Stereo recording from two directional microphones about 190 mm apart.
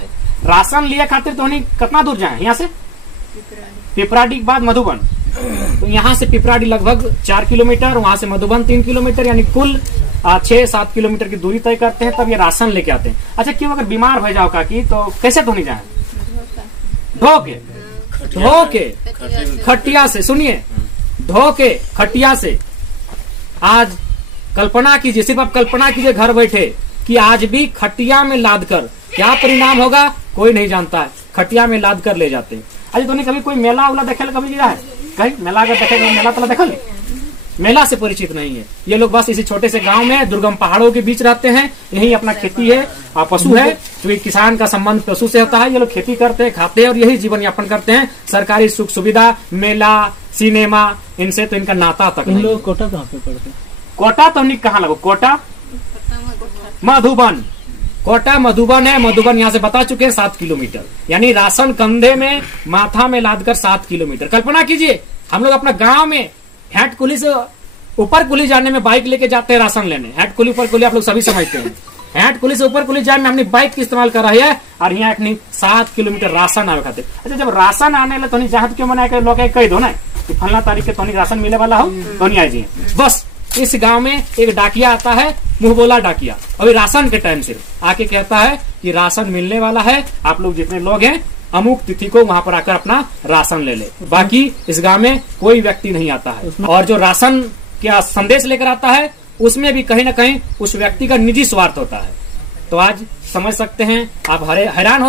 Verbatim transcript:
Ration लिए खातिर तो कितना दूर जाए यहाँ से? पिपराडी के बाद मधुबन, तो यहाँ से पिपराडी लगभग चार किलोमीटर, वहां से मधुबन तीन किलोमीटर, यानी कुल छह सात किलोमीटर की दूरी तय करते हैं, तब ये राशन लेके आते हैं। अच्छा, क्यों अगर बीमार हो जाओ काकी तो कैसे धोनी जाए? धो के धो के खटिया से, सुनिए, धो के खटिया से। आज कल्पना कीजिए, सिर्फ आप कल्पना कीजिए घर बैठे कि आज भी खटिया में लाद कर क्या परिणाम होगा कोई नहीं जानता है, खटिया में लाद कर ले जाते हैं। अच्छा, तो नहीं कभी कोई मेला उला देखे कभी गया है? कहीं मेला अगर देखे, मेला तला देखा? मेला से परिचित नहीं है ये लोग। बस इसी छोटे से गांव में दुर्गम पहाड़ों के बीच रहते हैं, यही अपना खेती है और पशु है, क्योंकि किसान का संबंध पशु से होता है। ये लोग खेती करते हैं, खाते हैं और यही जीवन यापन करते हैं। सरकारी सुख सुविधा, मेला, सिनेमा, इनसे तो इनका नाता तक नहीं। लोग कोटा कहाँ पे पढ़ते हैं? कोटा तो नहीं, कहाँ लगो? कोटा मधुबन, कोटा मधुबन है। मधुबन यहाँ से बता चुके हैं सात किलोमीटर, यानी राशन कंधे में माथा में लादकर सात किलोमीटर। कल्पना कीजिए, हम लोग अपना गांव में हेड कुली से ऊपर कुली जाने में बाइक लेके जाते हैं राशन लेने। हेड कुली ऊपर कुली आप लोग सभी समझते हैं। हेड कुली से ऊपर कुली जाने में हमने बाइक की इस्तेमाल कर रही है, और यहाँ एक सात किलोमीटर राशन आवे खाते। अच्छा, जब राशन आने लगे तो नहीं जहां क्यों मना कर लोग कह दो ना कि फलना तारीख के तो नहीं राशन मिले वाला हो तो नहीं आए। बस इस गांव में एक डाकिया आता है, मुंह बोला डाकिया, अभी राशन के टाइम सिर्फ आके कहता है कि राशन मिलने वाला है, आप लोग जितने लोग हैं अमुक तिथि को वहां पर आकर अपना राशन ले ले। बाकी इस गांव में कोई व्यक्ति नहीं आता है। और जो राशन क्या संदेश लेकर आता है उसमें भी कहीं ना कहीं उस व्यक्ति का निजी स्वार्थ होता है। तो आज समझ सकते हैं आप, हैरान हो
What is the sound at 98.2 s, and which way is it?
A woman's voice, 30° right (ahead or behind).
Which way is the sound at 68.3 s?
30° right (ahead or behind).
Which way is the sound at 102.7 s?
30° right (ahead or behind).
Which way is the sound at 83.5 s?
25° right (ahead or behind).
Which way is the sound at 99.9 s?
30° right (ahead or behind).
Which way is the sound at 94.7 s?
25° right (ahead or behind).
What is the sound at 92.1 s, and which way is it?
Speech, 25° right (ahead or behind).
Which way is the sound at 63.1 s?
30° right (ahead or behind).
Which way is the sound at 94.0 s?
20° left (ahead or behind).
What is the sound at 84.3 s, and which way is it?
A woman's voice, 30° right (ahead or behind).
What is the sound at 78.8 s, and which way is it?
Speech, 30° right (ahead or behind).